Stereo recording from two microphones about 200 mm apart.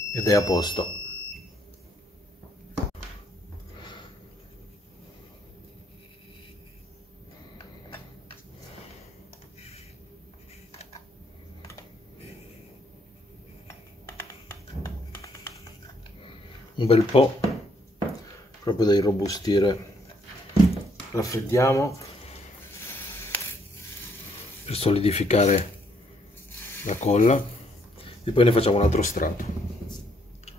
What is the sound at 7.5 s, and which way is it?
Tick-tock, 25° left (ahead or behind).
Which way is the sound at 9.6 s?
30° left (ahead or behind).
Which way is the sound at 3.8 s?
25° left (ahead or behind).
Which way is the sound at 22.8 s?
10° left (ahead or behind).